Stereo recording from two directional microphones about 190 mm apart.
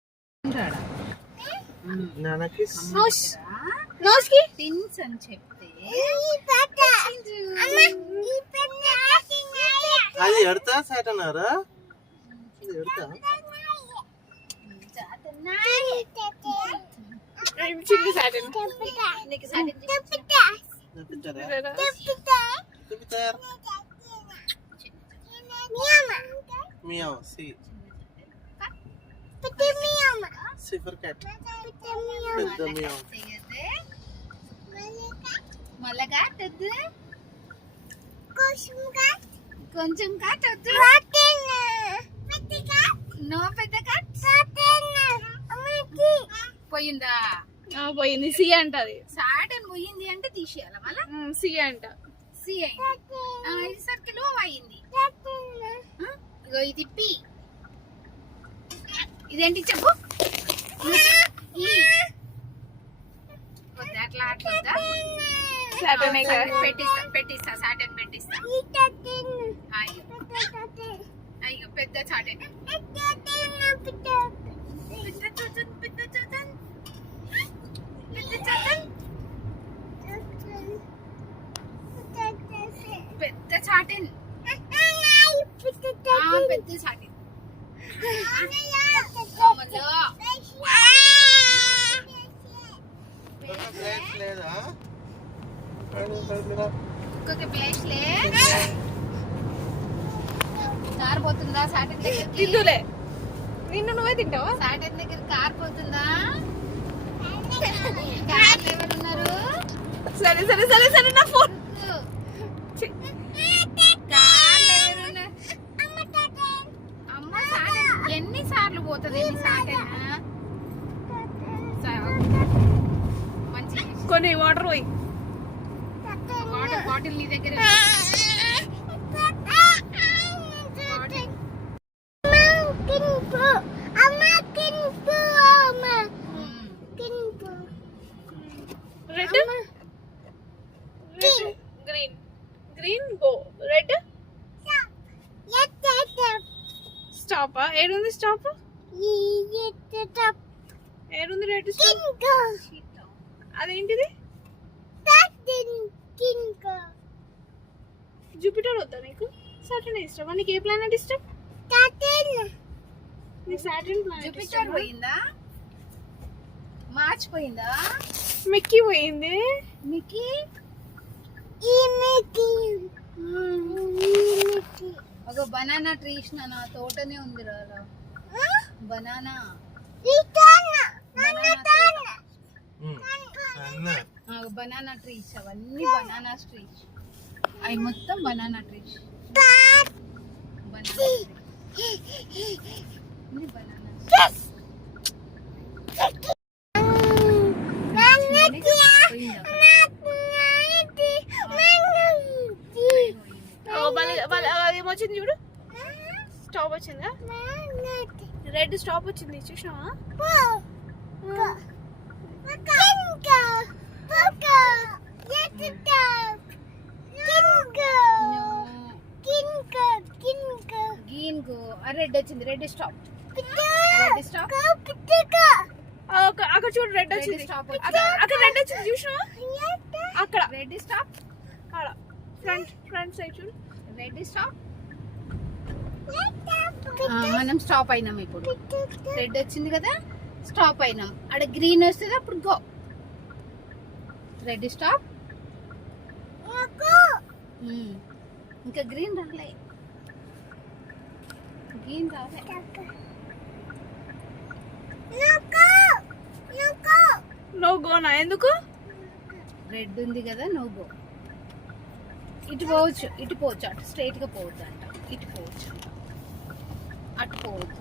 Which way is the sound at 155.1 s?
15° right (ahead or behind).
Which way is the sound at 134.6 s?
10° right (ahead or behind).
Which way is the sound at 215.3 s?
15° right (ahead or behind).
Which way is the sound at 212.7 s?
10° right (ahead or behind).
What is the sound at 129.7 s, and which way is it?
Cat, 10° left (ahead or behind).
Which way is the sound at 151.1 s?
5° right (ahead or behind).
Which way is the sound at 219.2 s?
5° right (ahead or behind).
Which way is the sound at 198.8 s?
25° left (ahead or behind).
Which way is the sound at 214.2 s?
20° right (ahead or behind).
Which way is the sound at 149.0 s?
5° right (ahead or behind).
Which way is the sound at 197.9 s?
25° left (ahead or behind).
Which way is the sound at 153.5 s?
10° right (ahead or behind).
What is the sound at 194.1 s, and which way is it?
Speech, centre (ahead or behind).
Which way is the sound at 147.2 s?
5° left (ahead or behind).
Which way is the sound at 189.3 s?
30° left (ahead or behind).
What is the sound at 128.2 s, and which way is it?
Vehicle, centre (ahead or behind).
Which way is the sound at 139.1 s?
Centre (ahead or behind).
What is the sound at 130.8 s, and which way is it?
Vehicle, 5° left (ahead or behind).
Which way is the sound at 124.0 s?
10° left (ahead or behind).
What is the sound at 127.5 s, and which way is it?
Insect, 5° left (ahead or behind).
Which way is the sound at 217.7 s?
10° right (ahead or behind).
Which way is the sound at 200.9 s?
40° left (ahead or behind).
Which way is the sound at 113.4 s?
30° left (ahead or behind).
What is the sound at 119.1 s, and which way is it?
Vehicle, centre (ahead or behind).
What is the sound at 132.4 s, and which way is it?
Meow, centre (ahead or behind).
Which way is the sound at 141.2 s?
10° right (ahead or behind).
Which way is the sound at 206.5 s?
Centre (ahead or behind).